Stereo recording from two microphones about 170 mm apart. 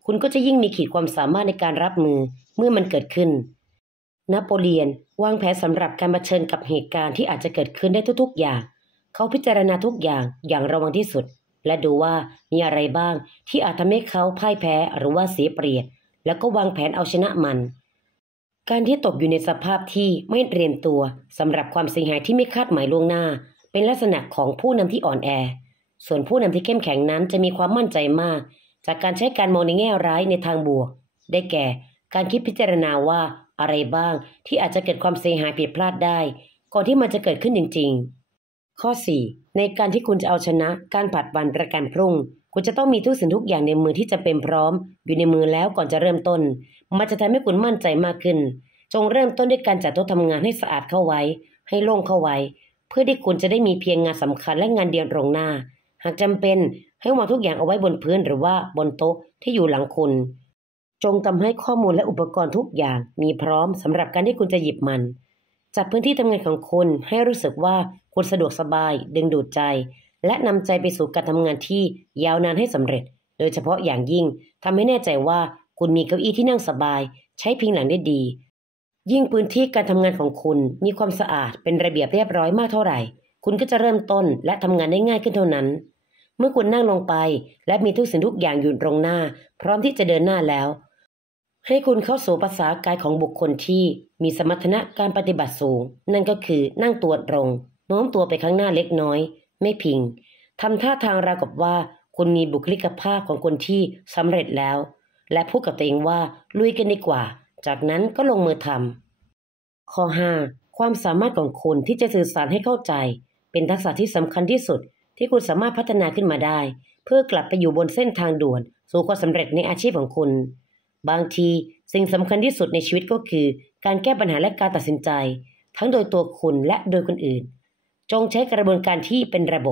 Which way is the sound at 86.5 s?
35° right (ahead or behind).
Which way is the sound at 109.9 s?
40° right (ahead or behind).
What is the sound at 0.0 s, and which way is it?
Speech, 35° right (ahead or behind).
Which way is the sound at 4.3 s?
45° right (ahead or behind).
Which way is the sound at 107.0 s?
50° right (ahead or behind).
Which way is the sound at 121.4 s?
40° right (ahead or behind).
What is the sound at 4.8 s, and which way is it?
Speech, 35° right (ahead or behind).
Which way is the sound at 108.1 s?
35° right (ahead or behind).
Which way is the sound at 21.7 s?
40° right (ahead or behind).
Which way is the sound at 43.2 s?
30° right (ahead or behind).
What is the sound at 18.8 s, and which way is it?
Speech, 40° right (ahead or behind).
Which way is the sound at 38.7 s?
30° right (ahead or behind).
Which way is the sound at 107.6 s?
35° right (ahead or behind).